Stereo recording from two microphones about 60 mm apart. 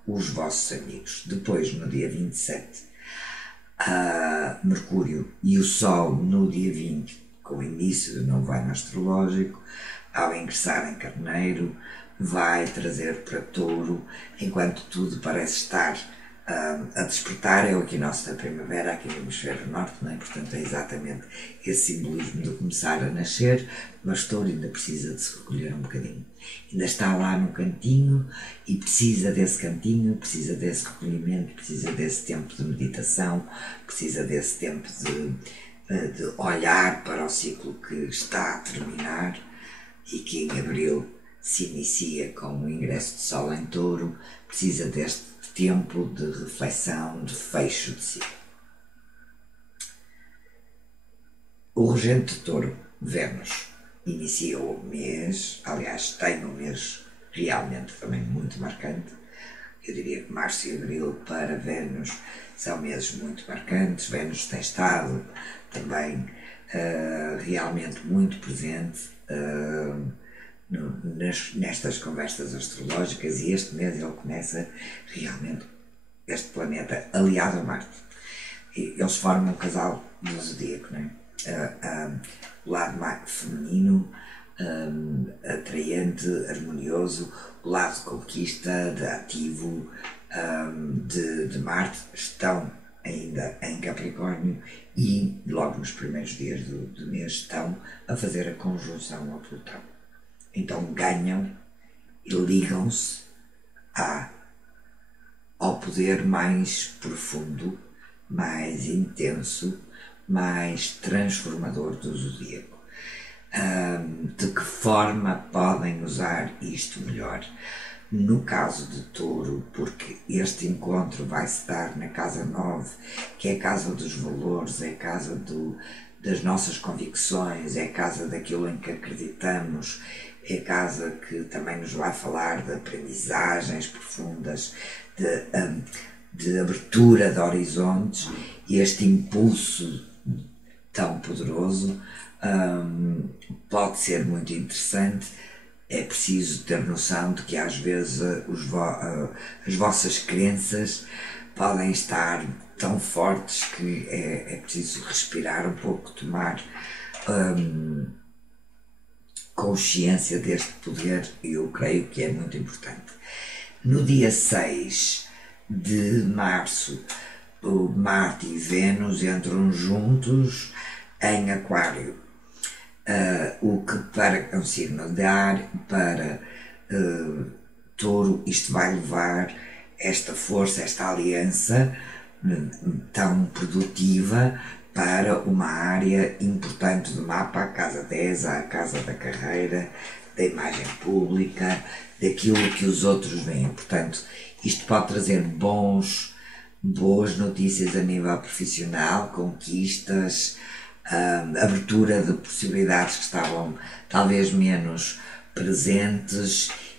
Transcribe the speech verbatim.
os vossos amigos. Depois, no dia vinte e sete, uh, Mercúrio e o Sol, no dia vinte, com o início do novo ano astrológico, ao ingressar em Carneiro, vai trazer para Touro, enquanto tudo parece estar uh, a despertar, é o equinócio da primavera aqui no hemisfério norte, não é? Portanto é exatamente esse simbolismo de começar a nascer, mas Touro ainda precisa de se recolher um bocadinho. Ainda está lá no cantinho e precisa desse cantinho, precisa desse recolhimento, precisa desse tempo de meditação, precisa desse tempo de, de olhar para o ciclo que está a terminar e que em abril se inicia com o ingresso de Sol em Touro, precisa deste tempo de reflexão, de fecho de ciclo. O regente de Touro, Vênus, inicia o mês, aliás tem um mês realmente também muito marcante. Eu diria que março e abril para Vênus são meses muito marcantes. Vênus tem estado também uh, realmente muito presente uh, no, nas, nestas conversas astrológicas, e este mês ele começa realmente, este planeta aliado a Marte. E eles formam um casal do zodíaco, não é? Uh, uh, o lado feminino, um, atraente, harmonioso, o lado de conquista, de ativo, um, de, de Marte, estão ainda em Capricórnio e logo nos primeiros dias do, do mês estão a fazer a conjunção ao Plutão. Então ganham e ligam-se ao poder mais profundo, mais intenso, mais transformador do zodíaco. Um, de que forma podem usar isto melhor? No caso de Touro, porque este encontro vai se dar na casa nove, que é a casa dos valores, é a casa do, das nossas convicções, é a casa daquilo em que acreditamos, é a casa que também nos vai falar de aprendizagens profundas, de, um, de abertura de horizontes, e este impulso tão poderoso um, pode ser muito interessante. É preciso ter noção de que às vezes os vo uh, as vossas crenças podem estar tão fortes que é, é preciso respirar um pouco, tomar um, consciência deste poder, e eu creio que é muito importante. No dia seis de março, o Marte e Vênus entram juntos em Aquário, uh, o que para um signo de ar, para uh, Touro, isto vai levar esta força, esta aliança uh, tão produtiva para uma área importante do mapa, a casa dez, a casa da carreira, da imagem pública, daquilo que os outros veem. Portanto, isto pode trazer bons boas notícias a nível profissional, conquistas, um, abertura de possibilidades que estavam talvez menos presentes,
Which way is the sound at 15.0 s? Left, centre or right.
Centre.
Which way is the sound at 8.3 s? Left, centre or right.
Centre.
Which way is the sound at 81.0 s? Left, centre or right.
Right.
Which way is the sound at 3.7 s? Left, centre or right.
Centre.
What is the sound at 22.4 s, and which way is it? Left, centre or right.
Speech, centre.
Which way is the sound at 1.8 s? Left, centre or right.
Centre.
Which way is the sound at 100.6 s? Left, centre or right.
Centre.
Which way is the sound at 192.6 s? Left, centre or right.
Centre.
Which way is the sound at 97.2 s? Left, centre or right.
Centre.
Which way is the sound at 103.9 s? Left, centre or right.
Centre.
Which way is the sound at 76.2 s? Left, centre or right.
Centre.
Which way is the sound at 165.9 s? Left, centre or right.
Centre.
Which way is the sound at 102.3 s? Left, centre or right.
Right.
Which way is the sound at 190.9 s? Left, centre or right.
Centre.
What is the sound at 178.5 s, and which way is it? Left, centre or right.
Speech, centre.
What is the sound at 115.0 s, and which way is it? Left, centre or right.
Speech, centre.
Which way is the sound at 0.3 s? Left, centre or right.
Centre.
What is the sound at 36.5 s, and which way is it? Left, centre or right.
Speech, centre.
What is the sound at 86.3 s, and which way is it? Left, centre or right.
Speech, centre.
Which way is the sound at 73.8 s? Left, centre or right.
Centre.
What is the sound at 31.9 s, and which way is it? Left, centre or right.
Speech, centre.